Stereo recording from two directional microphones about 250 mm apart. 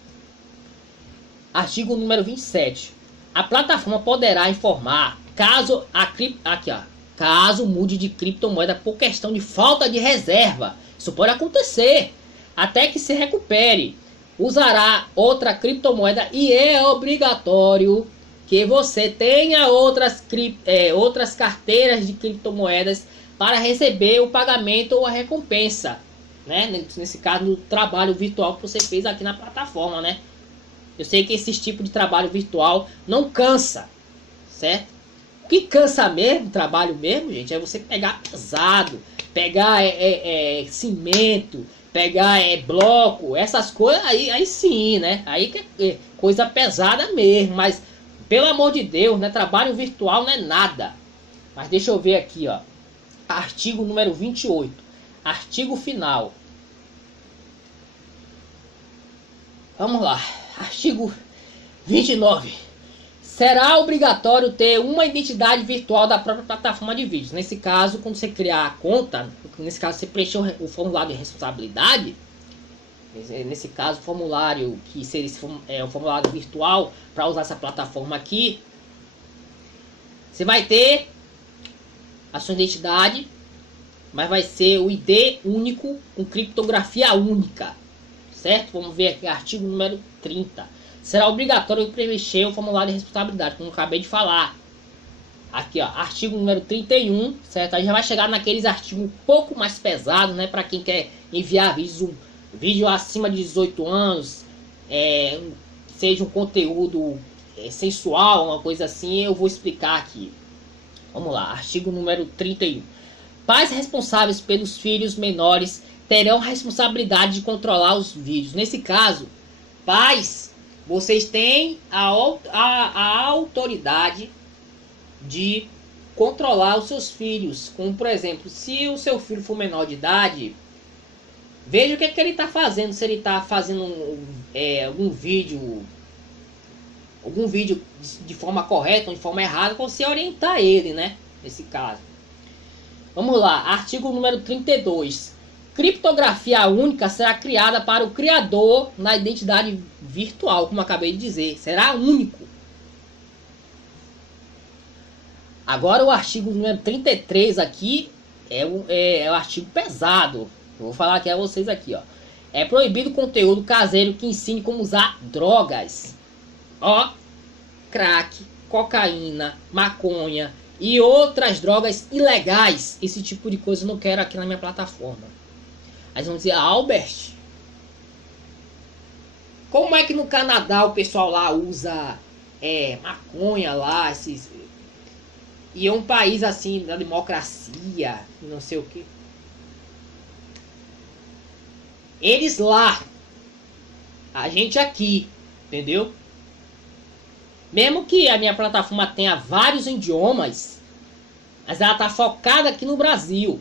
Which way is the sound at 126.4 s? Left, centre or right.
Right.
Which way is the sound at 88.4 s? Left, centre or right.
Right.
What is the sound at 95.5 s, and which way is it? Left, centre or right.
Speech, centre.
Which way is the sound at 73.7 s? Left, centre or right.
Right.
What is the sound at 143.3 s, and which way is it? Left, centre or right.
Speech, right.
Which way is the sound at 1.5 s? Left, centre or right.
Centre.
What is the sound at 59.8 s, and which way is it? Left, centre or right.
Speech, centre.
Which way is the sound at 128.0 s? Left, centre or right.
Right.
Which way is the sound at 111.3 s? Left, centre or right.
Centre.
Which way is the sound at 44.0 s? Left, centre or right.
Right.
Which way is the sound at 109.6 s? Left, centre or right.
Right.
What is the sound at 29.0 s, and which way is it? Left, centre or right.
A woman's voice, right.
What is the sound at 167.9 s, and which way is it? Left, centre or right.
Speech, right.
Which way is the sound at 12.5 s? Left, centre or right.
Centre.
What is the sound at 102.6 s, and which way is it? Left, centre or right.
Speech, right.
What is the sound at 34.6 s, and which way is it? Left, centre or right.
A woman's voice, right.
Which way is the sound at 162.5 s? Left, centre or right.
Centre.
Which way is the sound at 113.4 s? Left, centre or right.
Centre.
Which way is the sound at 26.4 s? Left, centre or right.
Right.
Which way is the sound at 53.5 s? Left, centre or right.
Centre.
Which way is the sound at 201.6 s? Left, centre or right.
Right.